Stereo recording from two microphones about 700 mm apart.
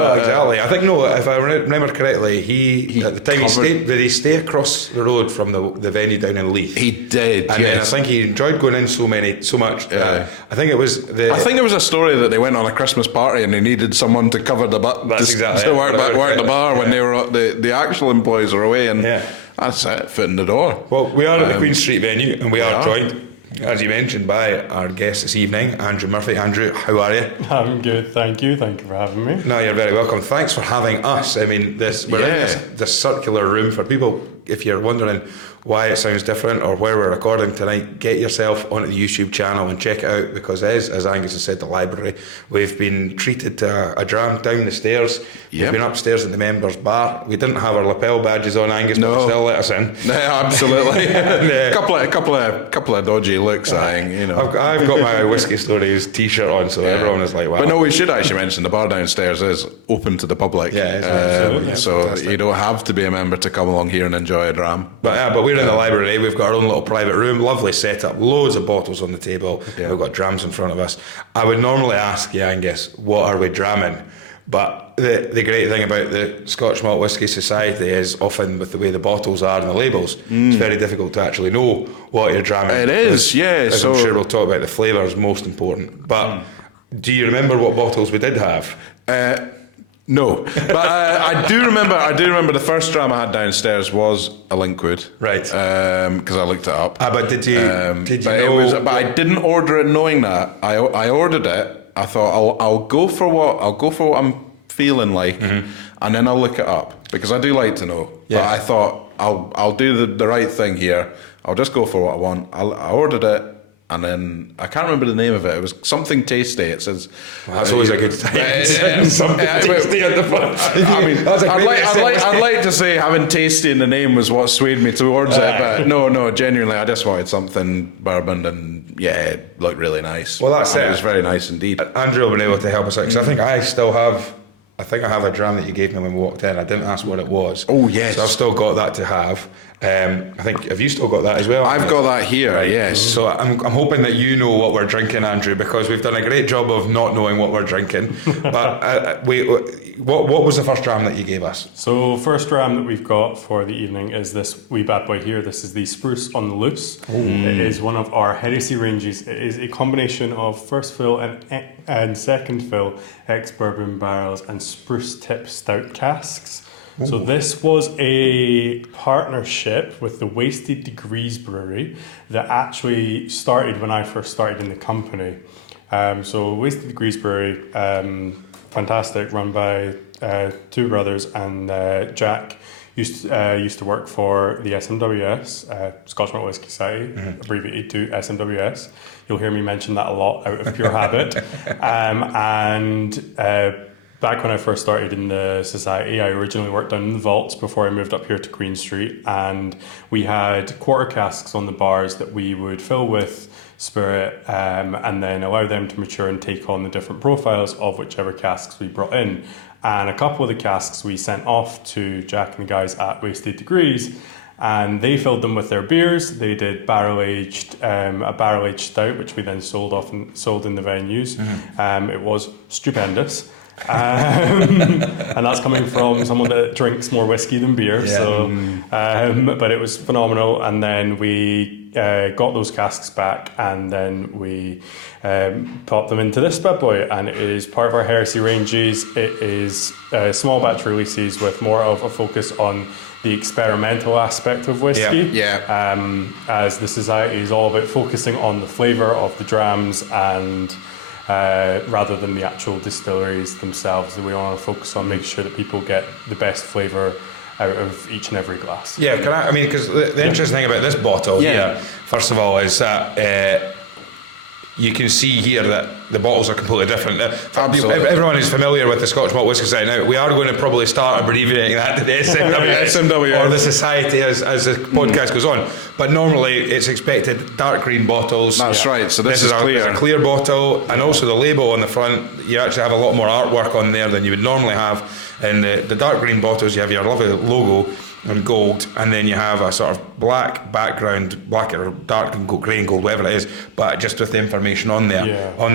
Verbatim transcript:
Uh, exactly. I think no. If I remember correctly, he, he at the time covered. he stayed. Did he stay across the road from the the venue down in Leith? He did. And yes. then I think he enjoyed going in so many, so much. Yeah. Uh, I think it was the. I think there was a story that they went on a Christmas party and they needed someone to cover the bar. That's to, exactly. To work, back, work the bar yeah. when they were the the actual employees are away, and yeah. that's it. Foot in the door. Well, we are um, at the Queen Street venue, and we, we are, are joined, as you mentioned, by our guest this evening, Andrew Murphy. Andrew, how are you? I'm good, thank you. Thank you for having me. No, you're very welcome. Thanks for having us. I mean, this we're yeah. in this, this circular room. For people, if you're wondering why it sounds different or where we're recording tonight, get yourself onto the YouTube channel and check it out, because as, as Angus has said, the library, we've been treated to a, a dram down the stairs. Yep. We've been upstairs in the members bar. We didn't have our lapel badges on, Angus, no. but they still let us in. No, absolutely. and, uh, a couple of, a couple of, couple of dodgy looks, I think, you know. I've, I've got my Whiskey Stories t-shirt on, so yeah. everyone is like, wow. But no, we should actually mention the bar downstairs is open to the public. Yeah, it's um, yeah, so fantastic. You don't have to be a member to come along here and enjoy a dram. But yeah, but we're in the library. We've got our own little private room, lovely setup, loads of bottles on the table. Yeah. We've got drams in front of us. I would normally ask you, Angus, what are we dramming? But the the great thing about the Scotch Malt Whisky Society is often with the way the bottles are and the labels, mm. it's very difficult to actually know what you're dramming. It is, as, yeah. As so I'm sure we'll talk about, the flavour is most important. But mm. do you remember what bottles we did have? Uh, No, but uh, I do remember. I do remember the first dram I had downstairs was a Linkwood, right? Because um, I looked it up. Ah, but did you? Um, did you but know? It was, but I didn't order it knowing that. I I ordered it. I thought I'll I'll go for what I'll go for what I'm feeling like, mm-hmm. and then I'll look it up, because I do like to know. Yeah. But I thought I'll I'll do the, the right thing here. I'll just go for what I want. I'll, I ordered it. And then, I can't remember the name of it. It was something tasty. It says... Well, that's uh, always a good thing. Uh, something uh, tasty at the front. I mean, I'd like, I'd, like, I'd like to say having tasty in the name was what swayed me towards uh, it. But no, no, genuinely, I just wanted something bourbon, and yeah, it looked really nice. Well, that's and it. It was very nice indeed. Andrew will be able to help us out, because I think I still have... I think I have a dram that you gave me when we walked in. I didn't ask what it was. Oh, yes. So I've still got that to have. Um, I think, have you still got that as well? I've got that here, right. yes. So I'm, I'm hoping that you know what we're drinking, Andrew, because we've done a great job of not knowing what we're drinking. But uh, we, what what was the first dram that you gave us? So first dram that we've got for the evening is this wee bad boy here. This is the Spruce on the Loose. Mm. It is one of our Hennessy ranges. It is a combination of first fill and and second fill ex-bourbon barrels and spruce tip stout casks. Ooh. So this was a partnership with the Wasted Degrees Brewery that actually started when I first started in the company. Um, so Wasted Degrees Brewery, um, fantastic, run by uh, two brothers, and uh, Jack used to, uh, used to work for the S M W S, uh, Scotch Malt Whisky Society, mm-hmm. abbreviated to S M W S. You'll hear me mention that a lot out of pure habit. Um, and uh, back when I first started in the society, I originally worked down in the vaults before I moved up here to Queen Street, and we had quarter casks on the bars that we would fill with spirit um, and then allow them to mature and take on the different profiles of whichever casks we brought in. And a couple of the casks we sent off to Jack and the guys at Wasted Degrees, and they filled them with their beers. They did barrel aged, um, a barrel aged stout, which we then sold off and sold in the venues. Mm-hmm. Um, it was stupendous. um, and that's coming from someone that drinks more whiskey than beer. Yeah. So, um, but it was phenomenal. And then we uh, got those casks back, and then we um, popped them into this bad boy. And it is part of our Heresy ranges. It is uh, small batch releases with more of a focus on the experimental aspect of whiskey. Yeah. yeah. Um, as the society is all about focusing on the flavour of the drams and. Uh, rather than the actual distilleries themselves, we want to focus on making sure that people get the best flavour out of each and every glass. Yeah, can I, I mean, because the, the yeah. interesting thing about this bottle yeah. here, first of all, is that uh, you can see here that the bottles are completely different. Absolutely. Everyone who's familiar with the Scotch Malt Whisky Society now, we are going to probably start abbreviating that to the S M W S, S M W S or the Society as, as the podcast mm. goes on. But normally it's expected dark green bottles. That's yeah. right. So this, this is, is clear. A, a clear bottle, and also the label on the front. You actually have a lot more artwork on there than you would normally have. In the, the dark green bottles, you have your lovely logo in gold, and then you have a sort of black background, black or dark and gold, grey and gold, whatever it is, but just with the information on there. Yeah. On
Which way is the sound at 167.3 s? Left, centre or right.
Left.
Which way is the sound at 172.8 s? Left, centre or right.
Left.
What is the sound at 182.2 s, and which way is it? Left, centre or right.
Speech, left.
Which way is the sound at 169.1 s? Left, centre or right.
Left.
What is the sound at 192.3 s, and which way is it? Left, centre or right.
Speech, left.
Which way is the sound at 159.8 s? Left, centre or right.
Left.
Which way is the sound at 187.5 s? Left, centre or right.
Left.